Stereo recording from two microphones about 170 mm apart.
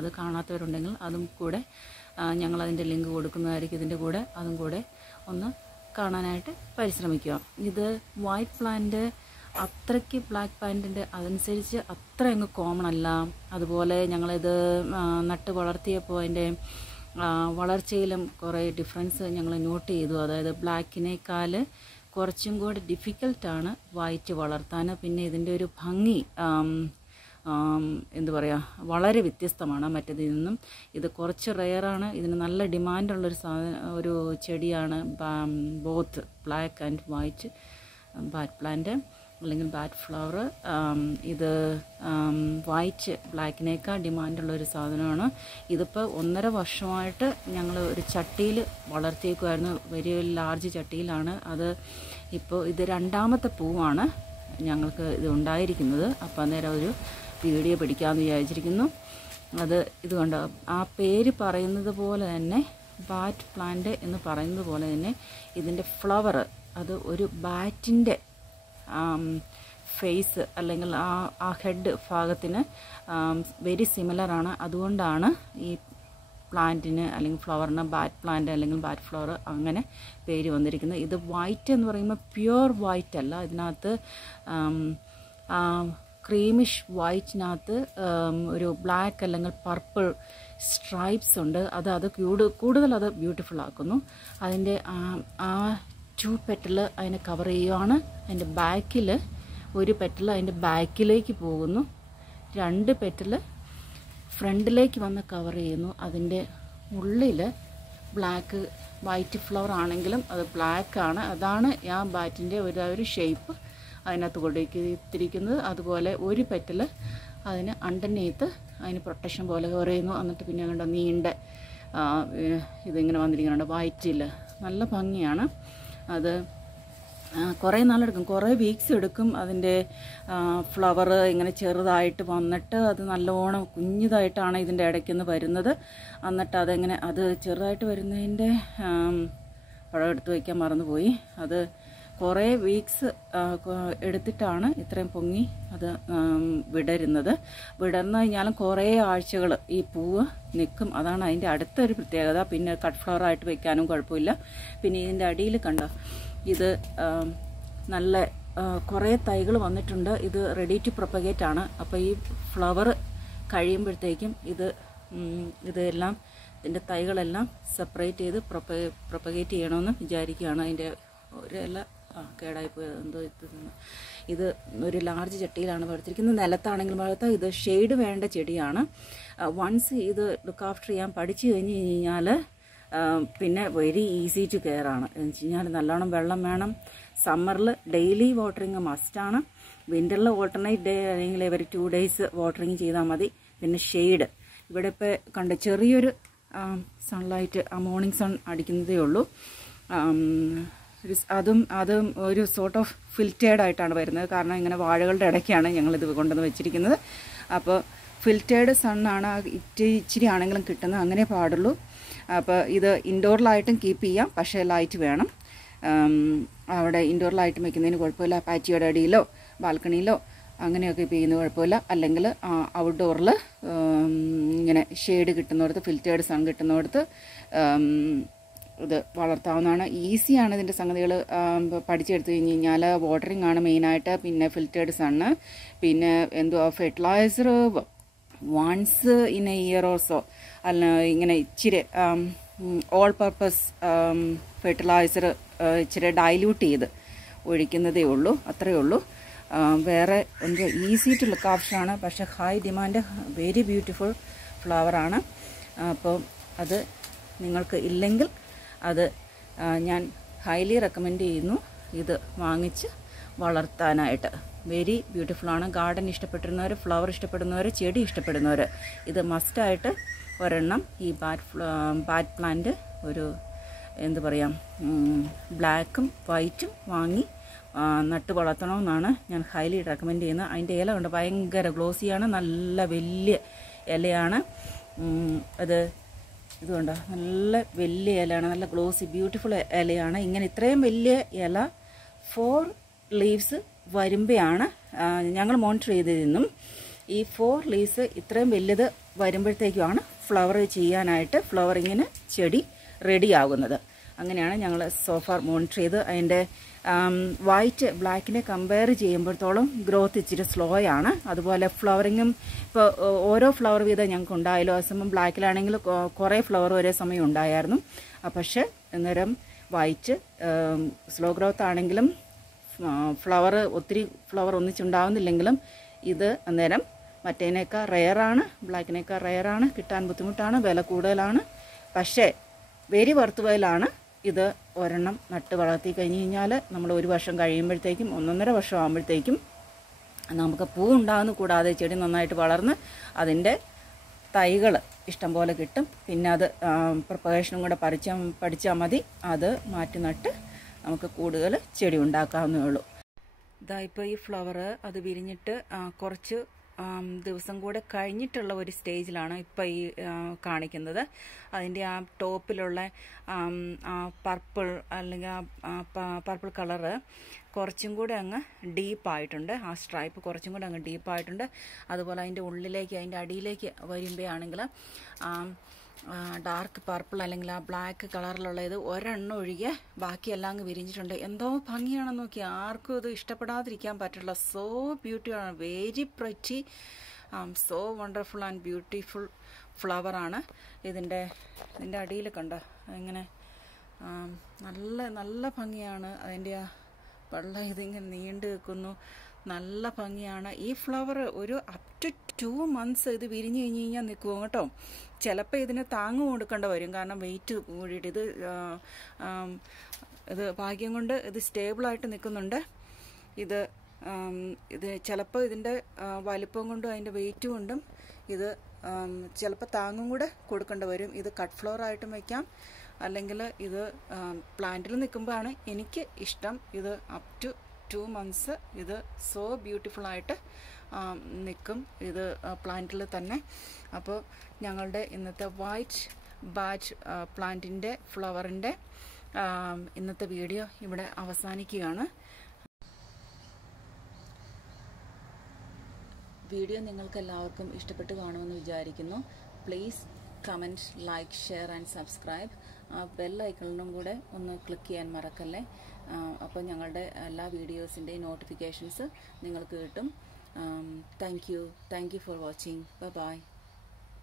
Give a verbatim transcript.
അത് കാണാത്തവരുണ്ടെങ്കിൽ അതും കൂടെ ഞങ്ങളതിൻ്റെ ലിങ്ക് കൊടുക്കുന്നതായിരിക്കും. ഇതിൻ്റെ കൂടെ അതും കൂടെ ഒന്ന് കാണാനായിട്ട് പരിശ്രമിക്കുക. ഇത് വൈറ്റ് പ്ലാന്റ് അത്രയ്ക്ക് ബ്ലാക്ക് പ്ലാന്റിൻ്റെ അതനുസരിച്ച് അത്ര അങ്ങ് കോമൺ അല്ല. അതുപോലെ ഞങ്ങളിത് നട്ട് വളർത്തിയപ്പോൾ അതിൻ്റെ വളർച്ചയിലും കുറേ ഡിഫറൻസ് ഞങ്ങൾ നോട്ട് ചെയ്തു. അതായത് ബ്ലാക്കിനേക്കാൾ കുറച്ചും കൂടി ഡിഫിക്കൽട്ടാണ് വൈറ്റ് വളർത്താൻ. പിന്നെ ഇതിൻ്റെ ഒരു ഭംഗി എന്താ പറയുക, വളരെ വ്യത്യസ്തമാണ് മറ്റേതിൽ നിന്നും. ഇത് കുറച്ച് റെയറാണ്. ഇതിന് നല്ല ഡിമാൻഡുള്ളൊരു സാധന ഒരു ചെടിയാണ് both black and white bat plant അല്ലെങ്കിൽ ബാറ്റ് ഫ്ലവർ. ഇത് വൈറ്റ് ബ്ലാക്കിനേക്കാൾ ഡിമാൻഡുള്ളൊരു സാധനമാണ്. ഇതിപ്പോൾ ഒന്നര വർഷമായിട്ട് ഞങ്ങൾ ഒരു ചട്ടിയിൽ വളർത്തിയേക്കുമായിരുന്നു. വലിയ ലാർജ് ചട്ടിയിലാണ് അത്. ഇപ്പോൾ ഇത് രണ്ടാമത്തെ പൂവാണ് ഞങ്ങൾക്ക് ഇത് ഉണ്ടായിരിക്കുന്നത്. അപ്പോൾ അന്നേരം ഒരു വീഡിയോ പിടിക്കാമെന്ന് വിചാരിച്ചിരിക്കുന്നു. അത് ഇതുകൊണ്ട് ആ പേര് പറയുന്നത് പോലെ തന്നെ ബാറ്റ് പ്ലാന്റ് എന്ന് പറയുന്നത് പോലെ തന്നെ ഇതിൻ്റെ ഫ്ലവർ അത് ഒരു ബാറ്റിൻ്റെ ഫേസ് അല്ലെങ്കിൽ ആ ആ ഹെഡ് ഭാഗത്തിന് വെരി സിമിലറാണ്. അതുകൊണ്ടാണ് ഈ പ്ലാന്റിന് അല്ലെങ്കിൽ ഫ്ലവറിന് ബാറ്റ് പ്ലാന്റ് അല്ലെങ്കിൽ ബാറ്റ് ഫ്ലവർ അങ്ങനെ പേര് വന്നിരിക്കുന്നത്. ഇത് വൈറ്റ് എന്ന് പറയുമ്പോൾ പ്യുവർ വൈറ്റ് അല്ല. ഇതിനകത്ത് ക്രീമിഷ് വൈറ്റിനകത്ത് ഒരു ബ്ലാക്ക് അല്ലെങ്കിൽ പർപ്പിൾ സ്ട്രൈപ്സ് ഉണ്ട്. അത് അത് കൂടുതൽ അത് ബ്യൂട്ടിഫുൾ ആക്കുന്നു. അതിൻ്റെ ആ ടു പെറ്റൽ അതിനെ കവർ ചെയ്യുകയാണ്. അതിൻ്റെ ബാക്കിൽ ഒരു പെറ്റൽ അതിൻ്റെ ബാക്കിലേക്ക് പോകുന്നു, രണ്ട് പെറ്റൽ ഫ്രണ്ടിലേക്ക് വന്ന് കവർ ചെയ്യുന്നു. അതിൻ്റെ ഉള്ളിൽ ബ്ലാക്ക് വൈറ്റ് ഫ്ലവർ ആണെങ്കിലും അത് ബ്ലാക്കാണ്. അതാണ് ആ ബാറ്റിൻ്റെ ഒരു ഒരു ഷേപ്പ് അതിനകത്ത് കൊടുത്തിരിക്കുന്നത്. അതുപോലെ ഒരു പെറ്റൽ അതിന് അണ്ടർനെയ്ത്ത് അതിന് പ്രൊട്ടക്ഷൻ പോലെ കവർ ചെയ്യുന്നു. എന്നിട്ട് പിന്നെ കണ്ട നീണ്ട ഇതിങ്ങനെ വന്നിരിക്കുന്നുണ്ട് വൈറ്റിൽ. നല്ല ഭംഗിയാണ്. അത് കുറേ നാളെടുക്കും, കുറേ വീക്സ് എടുക്കും അതിൻ്റെ ഫ്ലവർ ഇങ്ങനെ ചെറുതായിട്ട് വന്നിട്ട് അത് നല്ലോണം കുഞ്ഞിതായിട്ടാണ് ഇതിൻ്റെ ഇടയ്ക്കുന്ന് വരുന്നത്. എന്നിട്ട് അതെങ്ങനെ അത് ചെറുതായിട്ട് വരുന്നതിൻ്റെ പഴം എടുത്ത് വയ്ക്കാൻ മറന്നുപോയി. അത് കുറേ വീക്സ് എടുത്തിട്ടാണ് ഇത്രയും പൊങ്ങി അത് വിടരുന്നത്. വിടർന്നു കഴിഞ്ഞാലും കുറേ ആഴ്ചകൾ ഈ പൂവ് നിൽക്കും. അതാണ് അതിൻ്റെ അടുത്തൊരു പ്രത്യേകത. പിന്നെ കട്ട് ഫ്ലവർ ആയിട്ട് വെക്കാനും കുഴപ്പമില്ല. പിന്നെ ഇതിൻ്റെ അടിയിൽ കണ്ടോ, ഇത് നല്ല കുറേ തൈകൾ വന്നിട്ടുണ്ട്. ഇത് റെഡി ടു പ്രൊപ്പഗേറ്റ് ആണ്. അപ്പോൾ ഈ ഫ്ലവർ കഴിയുമ്പോഴത്തേക്കും ഇത് ഇതെല്ലാം ഇതിൻ്റെ തൈകളെല്ലാം സെപ്പറേറ്റ് ചെയ്ത് പ്രൊപ്പ പ്രൊപ്പഗേറ്റ് ചെയ്യണമെന്ന് വിചാരിക്കുകയാണ്. അതിൻ്റെ ഒരു എല്ലാ ആ കേടായിപ്പോയത് എന്തോ ഇത് ഇത് ഒരു ലാർജ് ചട്ടിയിലാണ് വളർത്തിരിക്കുന്നത്. നിലത്താണെങ്കിൽ വളർത്താം. ഇത് ഷെയ്ഡ് വേണ്ട ചെടിയാണ്. വൺസ് ഇത് ലുക്ക് ആഫ്റ്റർ ചെയ്യാൻ പഠിച്ചു കഴിഞ്ഞ് കഴിഞ്ഞാൽ പിന്നെ വെരി ഈസി ടു കെയർ ആണ്. എന്ന് വെച്ച് കഴിഞ്ഞാൽ നല്ലോണം വെള്ളം വേണം. സമ്മറിൽ ഡെയിലി വാട്ടറിങ് മസ്റ്റാണ്. വിൻ്ററിൽ ഓൾട്ടർനേറ്റ് ഡേ അല്ലെങ്കിൽ ഒരു ടു ഡേയ്സ് വാട്ടറിങ് ചെയ്താൽ മതി. പിന്നെ ഷെയ്ഡ് ഇവിടെ ഇപ്പോൾ കണ്ട ചെറിയൊരു സൺലൈറ്റ് ആ മോർണിംഗ് സൺ അടിക്കുന്നതേ ഉള്ളൂ. അതും അതും ഒരു സോർട്ട് ഓഫ് ഫിൽറ്റേർഡ് ആയിട്ടാണ് വരുന്നത്. കാരണം ഇങ്ങനെ വാഴകളുടെ ഇടയ്ക്കാണ് ഞങ്ങളിത് കൊണ്ടുവന്ന് വെച്ചിരിക്കുന്നത്. അപ്പോൾ ഫിൽറ്റേർഡ് സണ്ണാണ് ഇറ്റ് ഇച്ചിരി ആണെങ്കിലും കിട്ടുന്നത്. അങ്ങനെ പാടുള്ളൂ. അപ്പോൾ ഇത് ഇൻഡോറിലായിട്ടും കീപ്പ് ചെയ്യാം. പക്ഷേ ലൈറ്റ് വേണം. അവിടെ ഇൻഡോറിലായിട്ട് വയ്ക്കുന്നതിന് കുഴപ്പമില്ല. പാറ്റിയുടെ അടിയിലോ ബാൽക്കണിയിലോ അങ്ങനെയൊക്കെ ചെയ്യുന്നത് കുഴപ്പമില്ല. അല്ലെങ്കിൽ ഔട്ട്ഡോറിൽ ഇങ്ങനെ ഷെയ്ഡ് കിട്ടുന്നിടത്ത് ഫിൽറ്റേർഡ് സൺ കിട്ടുന്നിടത്ത് ഇത് വളർത്താവുന്നതാണ്. ഈസിയാണ് ഇതിൻ്റെ സംഗതികൾ പഠിച്ചെടുത്ത് കഴിഞ്ഞ് കഴിഞ്ഞാൽ. വാട്ടറിങ് ആണ് മെയിനായിട്ട്. പിന്നെ ഫിൽറ്റേർഡ് സണ്ണ്, പിന്നെ എന്തുവാ fertiliser once in A year or so അല്ല ഇങ്ങനെ ഇച്ചിരി ഓൾ പർപ്പസ് ഫെർട്ടിലൈസർ ഇച്ചിരി ഡൈല്യൂട്ട് ചെയ്ത് ഒഴിക്കുന്നതേ ഉള്ളൂ, അത്രയേ ഉള്ളൂ. വേറെ എന്ത് ഈസി ടു ലുക്ക് ആഫ്റ്ററാണ്, പക്ഷേ ഹൈ ഡിമാൻഡ്, വെരി ബ്യൂട്ടിഫുൾ ഫ്ലവറാണ്. അപ്പോൾ അത് നിങ്ങൾക്ക് ഇല്ലെങ്കിൽ അത് ഞാൻ ഹൈലി റെക്കമെൻഡ് ചെയ്യുന്നു ഇത് വാങ്ങിച്ച് വളർത്താനായിട്ട്. വെരി ബ്യൂട്ടിഫുള്ളാണ്. ഗാർഡൻ ഇഷ്ടപ്പെടുന്നവർ, ഫ്ലവർ ഇഷ്ടപ്പെടുന്നവർ, ചെടി ഇഷ്ടപ്പെടുന്നവർ ഇത് മസ്റ്റായിട്ട് ഒരെണ്ണം ഈ ബാറ്റ് ബാറ്റ് പ്ലാന്റ് ഒരു എന്ത് പറയാം ബ്ലാക്കും വൈറ്റും വാങ്ങി നട്ട് വളർത്തണമെന്നാണ് ഞാൻ ഹൈലി റെക്കമെൻഡ് ചെയ്യുന്നത്. അതിൻ്റെ ഇല കൊണ്ട് ഭയങ്കര ഗ്ലോസിയാണ്, നല്ല വലിയ ഇലയാണ്. അത് ഇതുകൊണ്ട് നല്ല വലിയ ഇലയാണ്, നല്ല ഗ്ലോസി ബ്യൂട്ടിഫുൾ ഇലയാണ്. ഇങ്ങനെ ഇത്രയും വലിയ ഇല ഫോർ ലീവ്സ് വരുമ്പോഴാണ് ഞങ്ങൾ മോണിറ്റർ ചെയ്തതെന്നും ഈ ഫോർ ലീവ്സ് ഇത്രയും വലിയത് വരുമ്പോഴത്തേക്കുമാണ് ഫ്ലവർ ചെയ്യാനായിട്ട് ഫ്ലവറിങ്ങിന് ചെടി റെഡിയാകുന്നത്. അങ്ങനെയാണ് ഞങ്ങൾ സോഫാർ മോണിറ്റർ ചെയ്ത്. അതിൻ്റെ വൈറ്റ് ബ്ലാക്കിനെ കമ്പയർ ചെയ്യുമ്പോഴത്തോളം ഗ്രോത്ത് ഇച്ചിരി സ്ലോ ആണ്. അതുപോലെ ഫ്ലവറിങ്ങും ഇപ്പോൾ ഓരോ ഫ്ലവർ വീതം ഞങ്ങൾക്ക് ഉണ്ടായാലും ആ സമയം ബ്ലാക്കിലാണെങ്കിൽ കുറേ ഫ്ലവർ ഒരേ സമയം ഉണ്ടായിരുന്നു. പക്ഷേ അന്നേരം വൈറ്റ് സ്ലോ ഗ്രോത്ത് ആണെങ്കിലും ഫ്ലവർ ഒത്തിരി ഫ്ലവർ ഒന്നിച്ചുണ്ടാവുന്നില്ലെങ്കിലും ഇത് അന്നേരം മറ്റേനേക്കാൾ റെയറാണ്, ബ്ലാക്കിനേക്കാൾ റെയറാണ്, കിട്ടാൻ ബുദ്ധിമുട്ടാണ്, വില കൂടുതലാണ്. പക്ഷേ വെരി വർത്തുവയിലാണ് ഇത് ഒരെണ്ണം നട്ട് വളർത്തി കഴിഞ്ഞ് കഴിഞ്ഞാൽ നമ്മൾ ഒരു വർഷം കഴിയുമ്പോഴത്തേക്കും ഒന്നൊന്നര വർഷം ആകുമ്പോഴത്തേക്കും നമുക്ക് പൂ ഉണ്ടാകുന്നു, കൂടാതെ ചെടി നന്നായിട്ട് വളർന്ന് അതിൻ്റെ തൈകൾ ഇഷ്ടം പോലെ കിട്ടും. പിന്നെ അത് പ്രിപ്പറേഷനും കൂടെ പഠിച്ചാൽ പഠിച്ചാൽ മതി, അത് മാറ്റി നട്ട് നമുക്ക് കൂടുതൽ ചെടി ഉണ്ടാക്കാവുന്നേ ഉള്ളൂ. ഇതാ ഇപ്പോൾ ഈ ഫ്ലവർ അത് വിരിഞ്ഞിട്ട് കുറച്ച് ദിവസം കൂടെ കഴിഞ്ഞിട്ടുള്ള ഒരു സ്റ്റേജിലാണ് ഇപ്പോൾ ഈ കാണിക്കുന്നത്. അതിൻ്റെ ആ ടോപ്പിലുള്ള ആ പർപ്പിൾ അല്ലെങ്കിൽ ആ പർപ്പിൾ കളറ് കുറച്ചും കൂടെ അങ്ങ് ഡീപ്പായിട്ടുണ്ട്, ആ സ്ട്രൈപ്പ് കുറച്ചും കൂടെ അങ്ങ് ഡീപ്പായിട്ടുണ്ട്. അതുപോലെ അതിൻ്റെ ഉള്ളിലേക്ക് അതിൻ്റെ അടിയിലേക്ക് വരുമ്പോഴാണെങ്കിൽ ഡാർക്ക് പർപ്പിൾ അല്ലെങ്കിൽ ആ ബ്ലാക്ക് കളറിലുള്ള ഇത് ഒരെണ്ണം ഒഴികെ ബാക്കിയെല്ലാം അങ്ങ് വിരിഞ്ഞിട്ടുണ്ട്. എന്തോ ഭംഗിയാണെന്ന് നോക്കി, ആർക്കും ഇത് ഇഷ്ടപ്പെടാതിരിക്കാൻ പറ്റില്ല. So beautiful, very pretty, so wonderful and beautiful ഫ്ലവറാണ്. ഇതിൻ്റെ ഇതിൻ്റെ അടിയിൽ കണ്ടോ ഇങ്ങനെ നല്ല നല്ല ഭംഗിയാണ്. അതിൻ്റെ ആ വെള്ളം ഇതിങ്ങനെ നീണ്ടു നിൽക്കുന്നു, നല്ല ഭംഗിയാണ്. ഈ ഫ്ലവർ ഒരു അപ് ടു ടു മന്ത്സ് ഇത് വിരിഞ്ഞ് കഴിഞ്ഞ് കഴിഞ്ഞാൽ നിൽക്കും കേട്ടോ. ചിലപ്പോൾ ഇതിന് താങ്ങ് കൊടുക്കേണ്ട വരും, കാരണം വെയിറ്റ് കൂടിയിട്ട്. ഇത് ഇത് ഭാഗ്യം കൊണ്ട് ഇത് സ്റ്റേബിളായിട്ട് നിൽക്കുന്നുണ്ട്. ഇത് ഇത് ചിലപ്പോൾ ഇതിൻ്റെ വലിപ്പം കൊണ്ടും അതിൻ്റെ വെയിറ്റ് കൊണ്ടും ഇത് ചിലപ്പോൾ താങ്ങും കൂടെ കൊടുക്കേണ്ട വരും. ഇത് കട്ട് ഫ്ലവർ ആയിട്ടും വയ്ക്കാം, അല്ലെങ്കിൽ ഇത് പ്ലാന്റിൽ നിൽക്കുമ്പോഴാണ് എനിക്ക് ഇഷ്ടം. ഇത് അപ് ടു ടു മന്ത്സ് ഇത് സോ ബ്യൂട്ടിഫുള്ളായിട്ട് നിൽക്കും ഇത് പ്ലാന്റിൽ തന്നെ. അപ്പോൾ ഞങ്ങളുടെ ഇന്നത്തെ വൈറ്റ് ബാറ്റ് പ്ലാന്റിൻ്റെ ഫ്ലവറിൻ്റെ ഇന്നത്തെ വീഡിയോ ഇവിടെ അവസാനിക്കുകയാണ്. വീഡിയോ നിങ്ങൾക്ക് എല്ലാവർക്കും ഇഷ്ടപ്പെട്ട് കാണുമെന്ന് വിചാരിക്കുന്നു. Please comment, like, share and subscribe. ആ ബെൽ ഐക്കണിനും കൂടെ ഒന്ന് ക്ലിക്ക് ചെയ്യാൻ മറക്കല്ലേ. അപ്പോൾ ഞങ്ങളുടെ എല്ലാ വീഡിയോസിൻ്റെയും നോട്ടിഫിക്കേഷൻസ് നിങ്ങൾക്ക് കിട്ടും. Thank you thank you for watching. Bye bye.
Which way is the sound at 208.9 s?
5° left (ahead or behind).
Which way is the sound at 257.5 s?
10° left (ahead or behind).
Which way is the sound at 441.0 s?
10° left (ahead or behind).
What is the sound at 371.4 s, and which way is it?
A woman's voice, 10° left (ahead or behind).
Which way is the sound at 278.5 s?
10° left (ahead or behind).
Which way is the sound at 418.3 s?
15° left (ahead or behind).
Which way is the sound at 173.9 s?
Centre (ahead or behind).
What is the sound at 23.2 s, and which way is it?
Speech, 5° left (ahead or behind).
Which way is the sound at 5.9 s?
5° left (ahead or behind).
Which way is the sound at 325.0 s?
5° left (ahead or behind).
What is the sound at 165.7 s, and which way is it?
A woman's voice, 5° left (ahead or behind).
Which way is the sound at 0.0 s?
5° left (ahead or behind).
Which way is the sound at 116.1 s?
Centre (ahead or behind).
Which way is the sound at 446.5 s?
55° right (ahead or behind).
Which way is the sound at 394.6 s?
20° left (ahead or behind).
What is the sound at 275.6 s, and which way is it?
Speech, 10° left (ahead or behind).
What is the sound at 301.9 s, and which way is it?
Speech, 10° left (ahead or behind).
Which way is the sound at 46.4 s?
5° left (ahead or behind).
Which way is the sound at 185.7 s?
5° left (ahead or behind).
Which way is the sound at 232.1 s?
Centre (ahead or behind).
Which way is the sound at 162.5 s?
5° left (ahead or behind).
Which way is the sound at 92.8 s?
5° left (ahead or behind).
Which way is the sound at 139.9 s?
5° left (ahead or behind).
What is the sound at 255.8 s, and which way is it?
Speech, 10° left (ahead or behind).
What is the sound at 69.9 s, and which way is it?
Speech, 5° left (ahead or behind).